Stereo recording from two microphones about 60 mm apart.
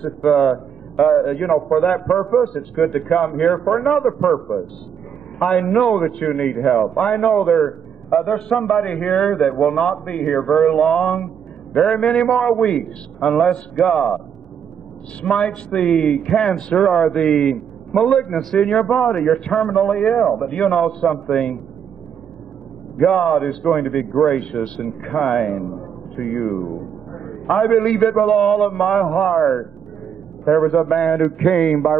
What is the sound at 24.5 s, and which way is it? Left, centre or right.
Speech, centre.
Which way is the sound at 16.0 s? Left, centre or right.
Centre.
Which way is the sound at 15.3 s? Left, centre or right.
Centre.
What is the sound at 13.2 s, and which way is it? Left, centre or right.
A man's voice, centre.